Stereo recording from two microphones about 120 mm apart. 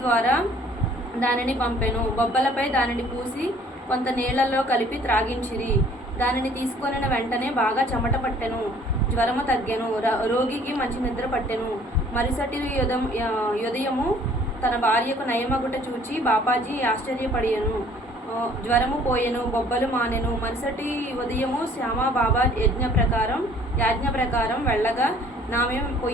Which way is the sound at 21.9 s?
15° left (ahead or behind).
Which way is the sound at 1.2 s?
10° left (ahead or behind).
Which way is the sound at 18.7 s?
15° left (ahead or behind).